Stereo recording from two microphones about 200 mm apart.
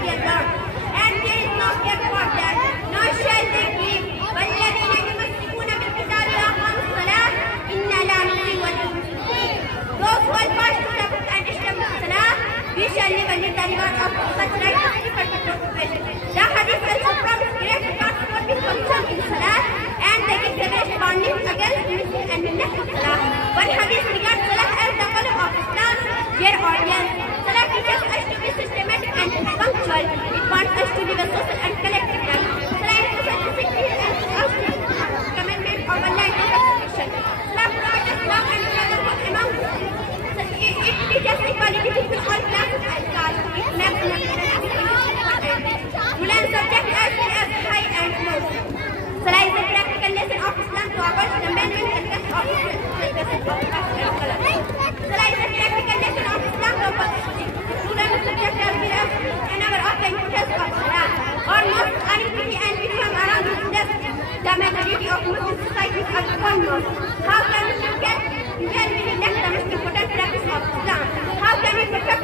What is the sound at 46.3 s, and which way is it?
Chatter, 5° left (ahead or behind).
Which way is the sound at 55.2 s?
5° left (ahead or behind).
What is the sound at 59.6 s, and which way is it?
Chatter, 5° left (ahead or behind).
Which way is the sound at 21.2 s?
5° left (ahead or behind).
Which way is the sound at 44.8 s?
25° left (ahead or behind).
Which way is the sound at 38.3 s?
10° left (ahead or behind).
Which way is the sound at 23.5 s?
5° left (ahead or behind).